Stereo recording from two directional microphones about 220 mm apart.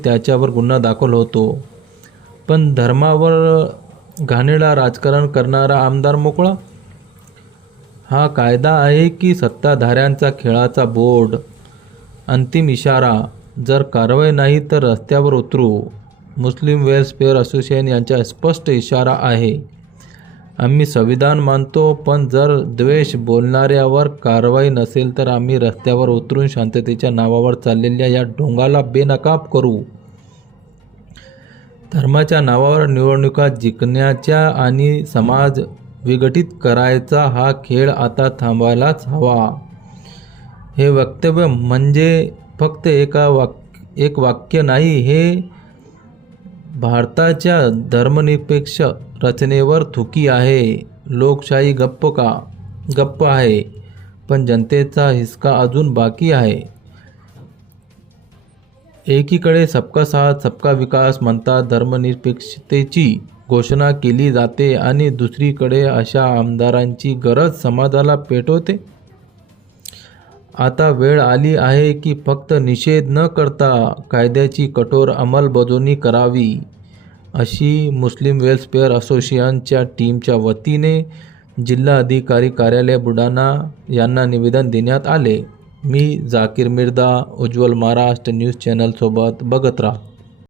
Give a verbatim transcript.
त्याच्यावर गुन्हा दाखल होतो, पण धर्मावर घाणेरडा राजकारण करणारा आमदार मोकळा. हा कायदा आहे की सत्ताधाऱ्यांचा खेळाचा बोर्ड? अंतिम इशारा, जर कारवाई नाही तर रस्त्यावर उतरू. मुस्लिम वेलफेअर असोसिएशन यांचा स्पष्ट इशारा आहे. आम्ही संविधान मानतो, पण जर द्वेष बोलणाऱ्यावर कारवाई नसेल तर आम्ही रस्त्यावर उतरून शांततेच्या नावावर चाललेल्या या ढोंगाला बेनकाब करू. धर्माच्या नावावर निवडणुका जिंकण्याच्या आणि समाज विघटित करायचा हा खेळ आता थांबायलाच हवा. हे वक्तव्य म्हणजे फक्त एका वाक एक वाक्य नाही, हे भारताच्या धर्मनिरपेक्ष रचनेवर थुकी आहे. लोकशाही गप्प का गप्प आहे, पण जनतेचा हिसका अजून बाकी आहे. एकीकडे सबका साथ सबका विकास म्हणतात धर्मनिरपेक्षतेची घोषणा केली जाते आणि दुसरीकडे अशा आमदारांची गरज समाजाला पेटवते. आता वेळ आली आहे की फक्त निषेध न करता कायद्याची कठोर अंमलबजावणी करावी, अशी मुस्लिम वेलफेअर असोसिएशनच्या टीमच्या वतीने जिल्हाधिकारी कार्यालय बुलढाणा यांना निवेदन देण्यात आले. मी जाकीर मिर्दा, उज्ज्वल महाराष्ट्र न्यूज चॅनलसोबत बघत राहा.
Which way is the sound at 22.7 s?
45° right (ahead or behind).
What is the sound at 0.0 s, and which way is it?
Speech, 45° right (ahead or behind).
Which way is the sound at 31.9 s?
45° right (ahead or behind).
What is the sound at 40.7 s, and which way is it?
Speech, 45° right (ahead or behind).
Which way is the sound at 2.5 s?
45° right (ahead or behind).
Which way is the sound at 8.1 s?
45° right (ahead or behind).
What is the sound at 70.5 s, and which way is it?
Speech, 50° right (ahead or behind).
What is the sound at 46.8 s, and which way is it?
Speech, 45° right (ahead or behind).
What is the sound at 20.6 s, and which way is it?
Speech, 45° right (ahead or behind).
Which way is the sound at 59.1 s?
45° right (ahead or behind).